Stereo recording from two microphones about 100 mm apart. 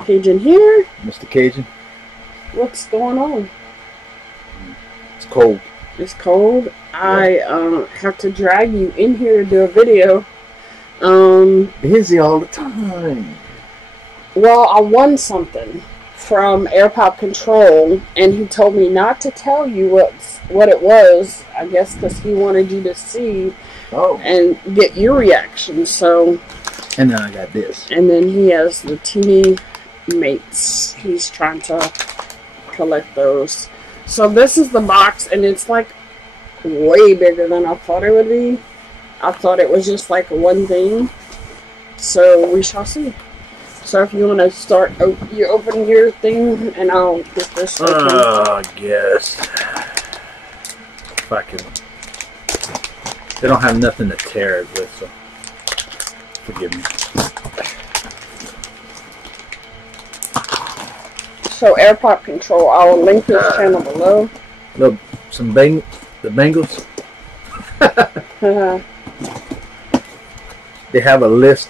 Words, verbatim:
Cajun here. Mister Cajun. What's going on? It's cold. It's cold. Yeah. I um, have to drag you in here to do a video. Um, Busy all the time. Well, I won something from AirPop Control, and he told me not to tell you what what it was. I guess because he wanted you to see oh. and get your reaction. So. And then I got this. And then he has the T V mates. He's trying to collect those. So this is the box, and it's like way bigger than I thought it would be. I thought it was just like one thing. So we shall see. So if you want to start, op you open your thing, and I'll get this open. Oh, I guess. If I can. They don't have nothing to tear it with, so forgive me. So AirPop Control, I'll link this uh, channel below. Look, some bang, the Bengals. uh-huh. They have a list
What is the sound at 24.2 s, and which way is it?
Speech, 10° left (ahead or behind).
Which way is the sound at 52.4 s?
20° right (ahead or behind).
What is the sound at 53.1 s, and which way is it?
Speech, 20° right (ahead or behind).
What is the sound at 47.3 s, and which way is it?
Speech, 25° right (ahead or behind).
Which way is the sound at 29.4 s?
15° right (ahead or behind).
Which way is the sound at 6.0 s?
5° left (ahead or behind).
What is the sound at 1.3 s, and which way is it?
Speech, 15° right (ahead or behind).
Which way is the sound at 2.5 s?
Centre (ahead or behind).